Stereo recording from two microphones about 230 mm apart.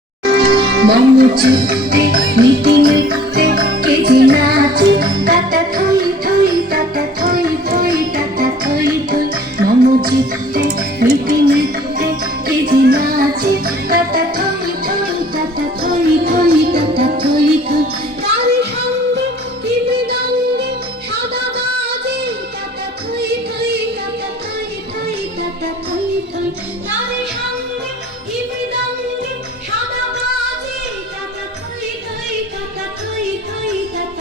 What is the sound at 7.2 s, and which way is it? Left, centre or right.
Music, right.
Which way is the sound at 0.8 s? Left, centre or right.
Right.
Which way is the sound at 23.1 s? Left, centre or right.
Right.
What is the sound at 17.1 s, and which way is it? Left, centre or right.
Music, right.